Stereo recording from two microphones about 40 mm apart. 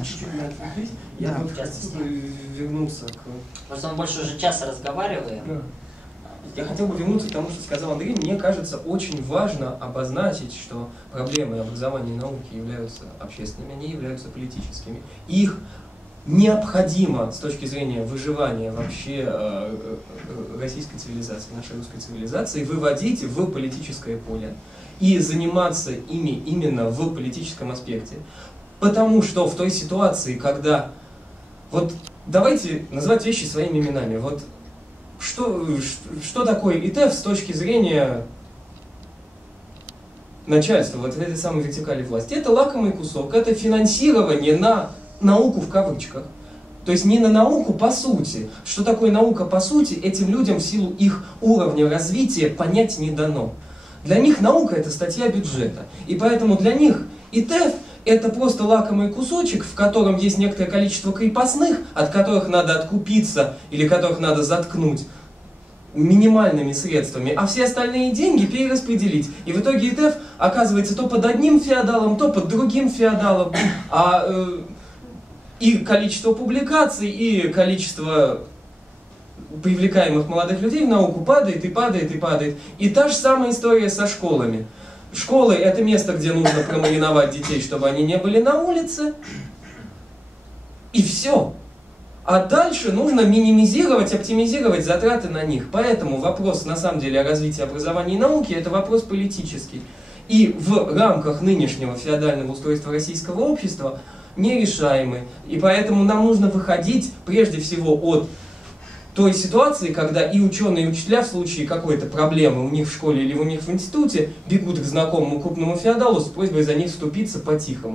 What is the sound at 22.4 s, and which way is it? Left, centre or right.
Speech, centre.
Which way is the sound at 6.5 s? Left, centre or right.
Right.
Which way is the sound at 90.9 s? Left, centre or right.
Centre.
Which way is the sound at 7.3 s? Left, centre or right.
Right.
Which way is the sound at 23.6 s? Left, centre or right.
Centre.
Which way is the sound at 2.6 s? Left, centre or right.
Right.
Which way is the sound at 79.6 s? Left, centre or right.
Centre.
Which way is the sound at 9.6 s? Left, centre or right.
Centre.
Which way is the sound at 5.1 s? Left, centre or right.
Centre.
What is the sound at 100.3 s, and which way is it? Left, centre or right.
A man's voice, centre.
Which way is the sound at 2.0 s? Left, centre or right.
Right.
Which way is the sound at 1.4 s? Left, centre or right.
Right.